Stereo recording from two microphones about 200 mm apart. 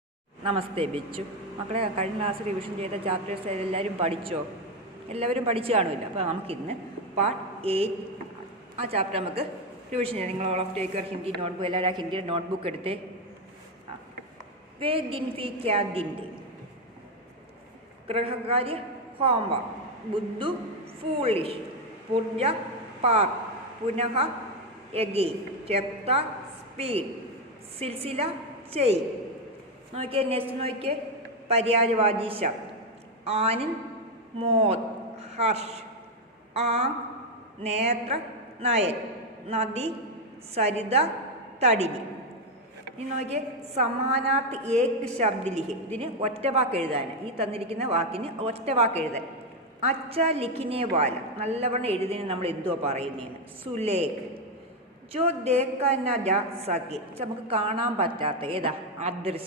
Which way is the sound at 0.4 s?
25° right (ahead or behind).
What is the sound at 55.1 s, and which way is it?
A woman's voice, 30° right (ahead or behind).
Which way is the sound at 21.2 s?
30° right (ahead or behind).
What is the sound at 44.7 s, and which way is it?
A woman's voice, 35° right (ahead or behind).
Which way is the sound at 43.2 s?
35° right (ahead or behind).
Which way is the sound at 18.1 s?
30° right (ahead or behind).